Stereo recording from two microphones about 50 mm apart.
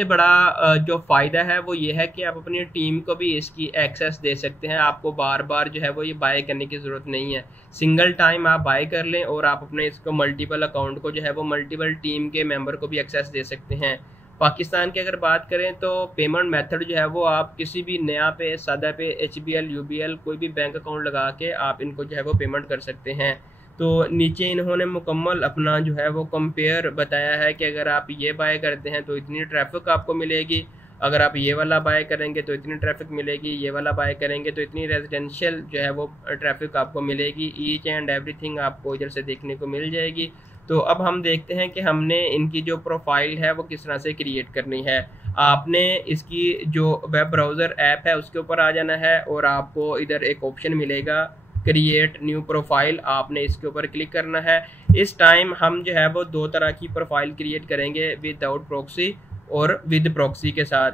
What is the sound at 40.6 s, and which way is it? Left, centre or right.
Speech, left.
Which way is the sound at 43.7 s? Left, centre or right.
Left.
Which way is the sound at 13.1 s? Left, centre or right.
Left.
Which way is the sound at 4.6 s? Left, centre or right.
Left.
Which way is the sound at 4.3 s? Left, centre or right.
Left.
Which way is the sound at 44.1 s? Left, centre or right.
Left.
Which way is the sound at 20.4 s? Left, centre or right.
Left.